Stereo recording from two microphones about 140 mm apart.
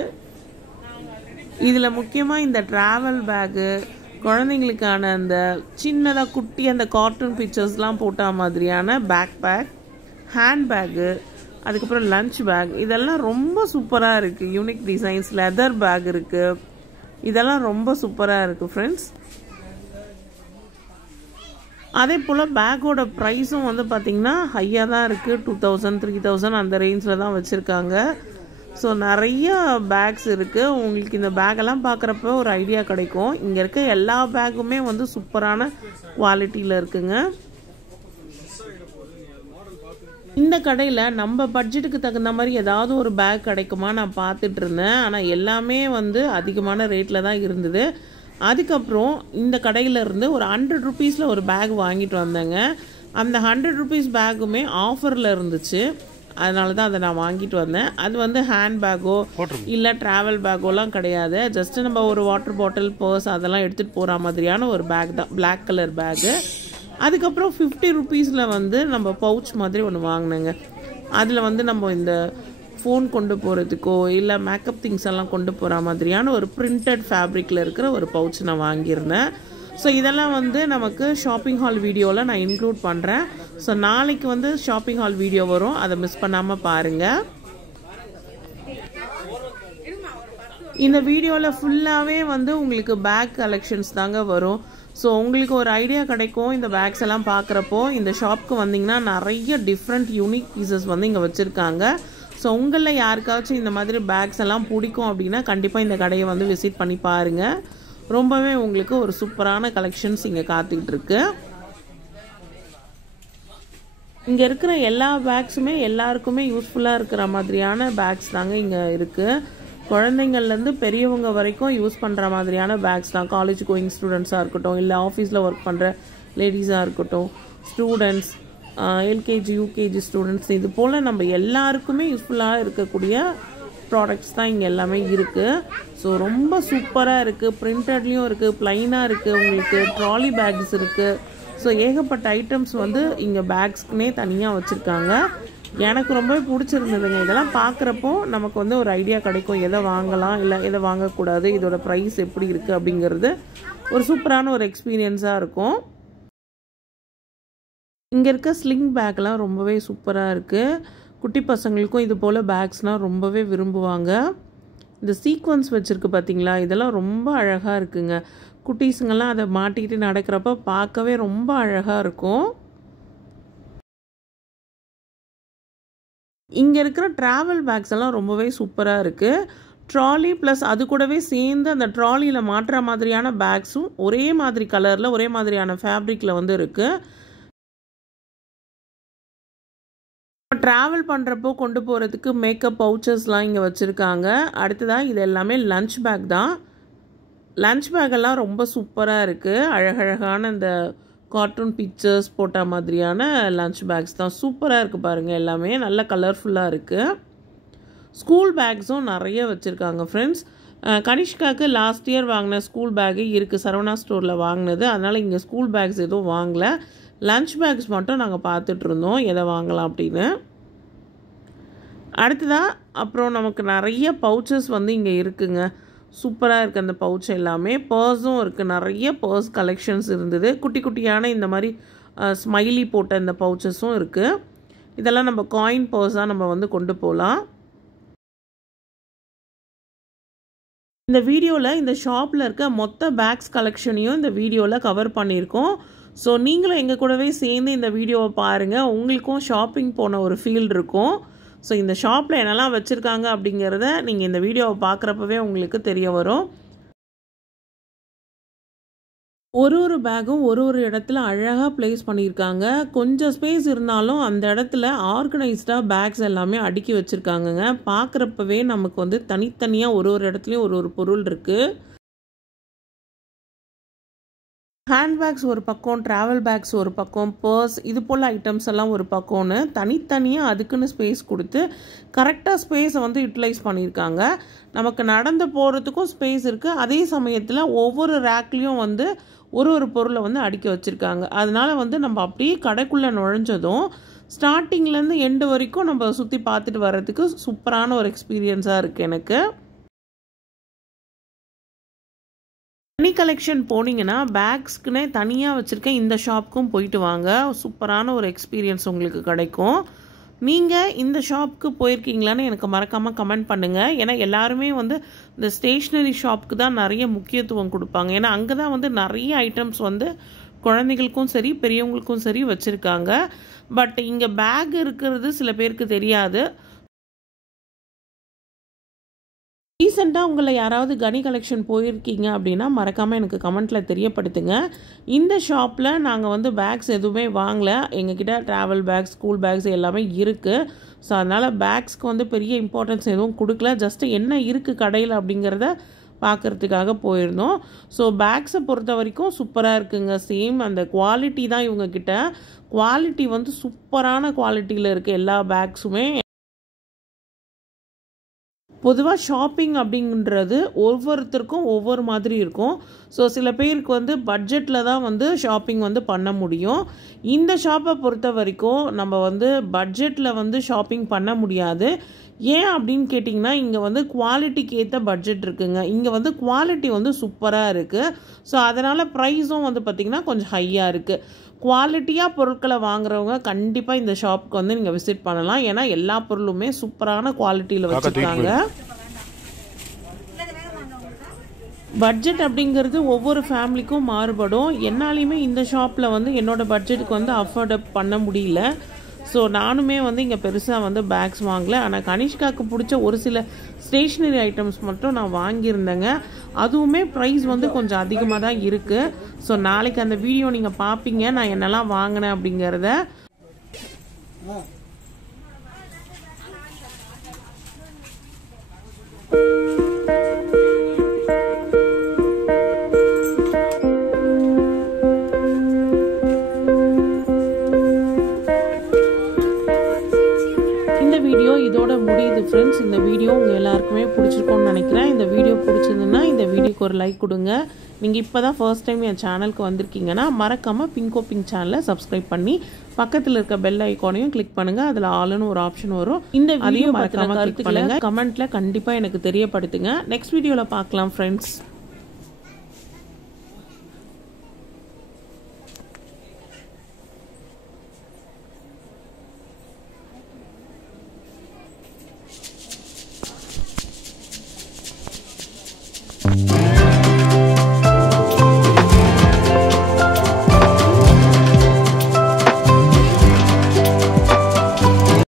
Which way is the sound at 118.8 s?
30° right (ahead or behind).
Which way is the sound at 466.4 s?
Centre (ahead or behind).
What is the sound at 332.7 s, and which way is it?
Speech, 35° right (ahead or behind).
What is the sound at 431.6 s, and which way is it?
Speech, 5° left (ahead or behind).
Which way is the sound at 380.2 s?
30° right (ahead or behind).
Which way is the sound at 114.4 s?
30° right (ahead or behind).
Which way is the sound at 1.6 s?
25° right (ahead or behind).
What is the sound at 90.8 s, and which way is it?
A woman's voice, 25° right (ahead or behind).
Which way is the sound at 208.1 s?
30° right (ahead or behind).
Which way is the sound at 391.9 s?
30° right (ahead or behind).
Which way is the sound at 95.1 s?
25° right (ahead or behind).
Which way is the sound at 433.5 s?
35° right (ahead or behind).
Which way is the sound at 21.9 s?
30° right (ahead or behind).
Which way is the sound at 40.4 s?
30° right (ahead or behind).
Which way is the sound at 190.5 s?
30° right (ahead or behind).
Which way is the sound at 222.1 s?
30° right (ahead or behind).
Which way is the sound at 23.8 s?
25° right (ahead or behind).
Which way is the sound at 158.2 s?
25° right (ahead or behind).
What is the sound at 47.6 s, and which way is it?
Speech, 30° right (ahead or behind).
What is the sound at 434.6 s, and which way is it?
Speech, 35° right (ahead or behind).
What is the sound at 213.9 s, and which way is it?
Speech, 30° right (ahead or behind).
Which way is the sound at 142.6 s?
30° right (ahead or behind).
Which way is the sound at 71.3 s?
30° right (ahead or behind).